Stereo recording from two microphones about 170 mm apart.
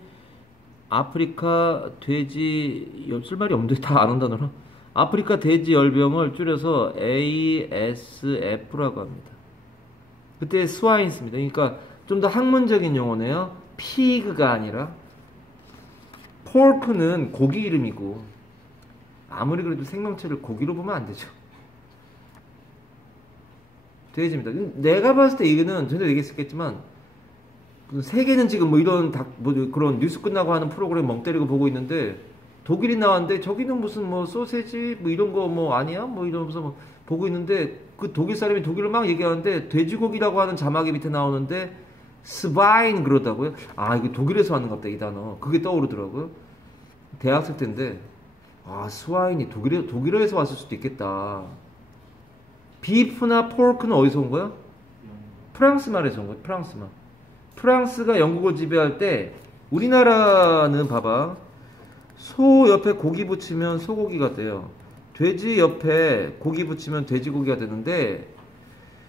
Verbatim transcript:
아프리카 돼지 쓸 말이 없는데 다 아는 단어로 아프리카 돼지 열병을 줄여서 에이에스에프라고 합니다. 그때 스와인스입니다. 그러니까 좀 더 학문적인 용어네요. 피그가 아니라. 포크는 고기 이름이고 아무리 그래도 생명체를 고기로 보면 안 되죠. 돼지입니다. 내가 봤을 때 이거는 전에 얘기했었겠지만 세계는 지금 뭐 이런 다, 뭐 그런 뉴스 끝나고 하는 프로그램 멍 때리고 보고 있는데 독일이 나왔는데 저기는 무슨 뭐 소세지 뭐 이런 거 뭐 아니야 뭐 이러면서 뭐 보고 있는데 그 독일 사람이 독일로 막 얘기하는데 돼지고기라고 하는 자막이 밑에 나오는데 스바인 그러다고요. 아 이게 독일에서 왔는 것 같다 이 단어. 그게 떠오르더라고요. 대학생 때인데 아 스와인이 독일에, 독일어에서 왔을 수도 있겠다. 비프나 포크는 어디서 온 거야? 프랑스 말에서 온 거야. 프랑스 말. 프랑스가 영국을 지배할 때 우리나라는 봐봐 소 옆에 고기 붙이면 소고기가 돼요. 돼지 옆에 고기 붙이면 돼지고기가 되는데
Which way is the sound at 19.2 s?
15° left (ahead or behind).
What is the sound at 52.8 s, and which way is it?
Speech, 15° left (ahead or behind).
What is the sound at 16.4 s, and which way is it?
A man's voice, 15° left (ahead or behind).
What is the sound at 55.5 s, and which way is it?
A man's voice, 15° left (ahead or behind).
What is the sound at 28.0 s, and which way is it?
A man's voice, 20° left (ahead or behind).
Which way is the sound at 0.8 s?
30° left (ahead or behind).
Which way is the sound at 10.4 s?
25° left (ahead or behind).